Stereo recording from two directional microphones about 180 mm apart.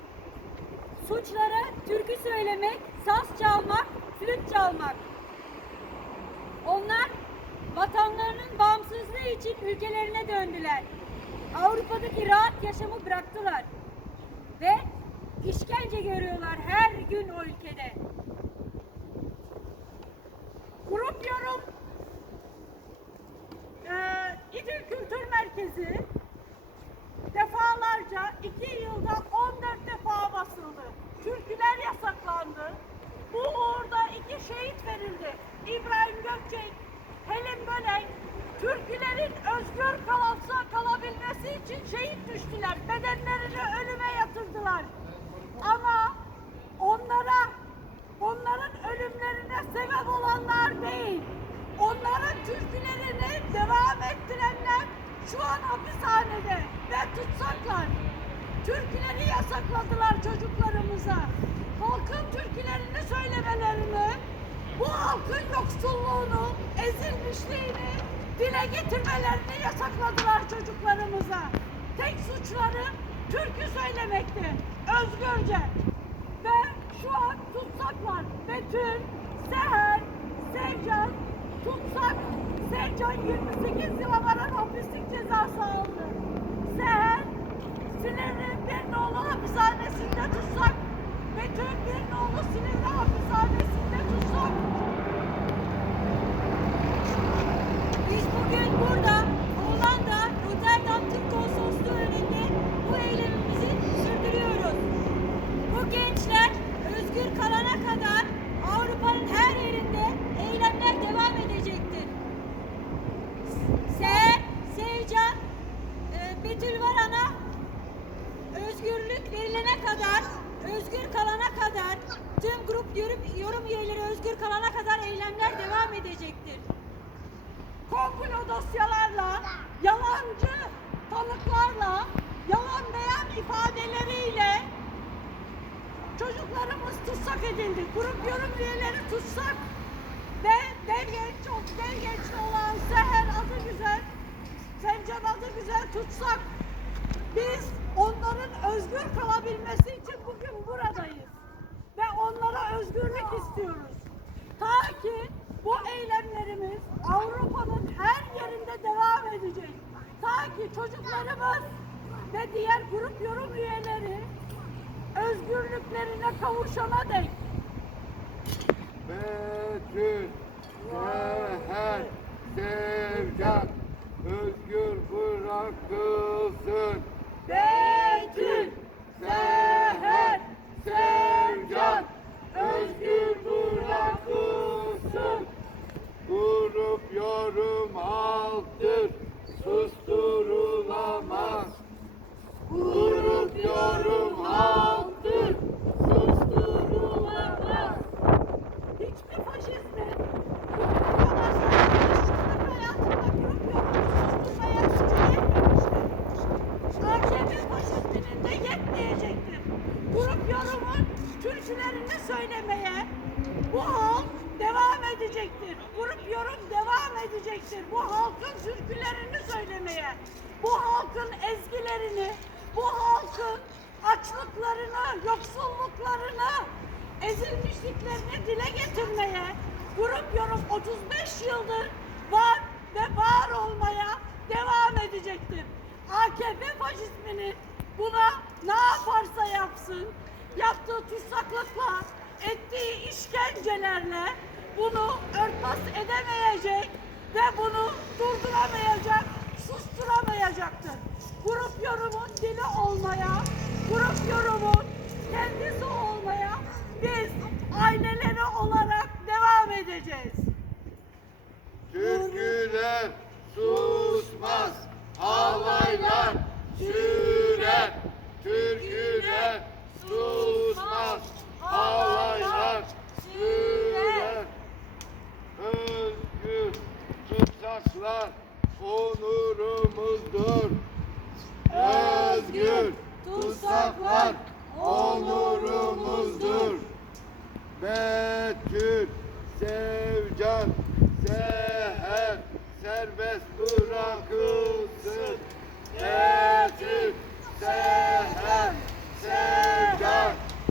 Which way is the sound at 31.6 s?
5° right (ahead or behind).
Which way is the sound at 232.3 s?
15° right (ahead or behind).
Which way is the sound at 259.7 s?
10° left (ahead or behind).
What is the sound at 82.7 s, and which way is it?
Speech, 10° right (ahead or behind).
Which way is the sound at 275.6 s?
5° left (ahead or behind).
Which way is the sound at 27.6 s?
15° right (ahead or behind).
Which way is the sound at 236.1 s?
10° right (ahead or behind).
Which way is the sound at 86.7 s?
10° right (ahead or behind).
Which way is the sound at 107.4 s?
15° right (ahead or behind).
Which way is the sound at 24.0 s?
10° right (ahead or behind).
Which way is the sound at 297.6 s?
5° left (ahead or behind).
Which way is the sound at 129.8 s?
10° right (ahead or behind).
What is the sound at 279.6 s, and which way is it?
Speech, 5° left (ahead or behind).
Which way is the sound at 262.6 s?
Centre (ahead or behind).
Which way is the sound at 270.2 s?
10° left (ahead or behind).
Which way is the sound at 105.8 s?
15° right (ahead or behind).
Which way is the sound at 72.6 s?
15° right (ahead or behind).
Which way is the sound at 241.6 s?
10° left (ahead or behind).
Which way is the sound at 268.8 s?
15° right (ahead or behind).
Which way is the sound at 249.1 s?
15° right (ahead or behind).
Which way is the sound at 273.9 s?
15° right (ahead or behind).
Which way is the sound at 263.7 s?
20° left (ahead or behind).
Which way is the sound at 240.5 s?
5° left (ahead or behind).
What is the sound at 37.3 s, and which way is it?
Speech, 10° right (ahead or behind).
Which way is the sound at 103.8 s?
45° right (ahead or behind).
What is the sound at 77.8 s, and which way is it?
Speech, 10° right (ahead or behind).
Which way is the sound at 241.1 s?
10° right (ahead or behind).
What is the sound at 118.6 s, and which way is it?
Speech, 15° right (ahead or behind).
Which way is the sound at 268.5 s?
5° left (ahead or behind).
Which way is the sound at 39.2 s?
10° right (ahead or behind).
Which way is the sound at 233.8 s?
5° left (ahead or behind).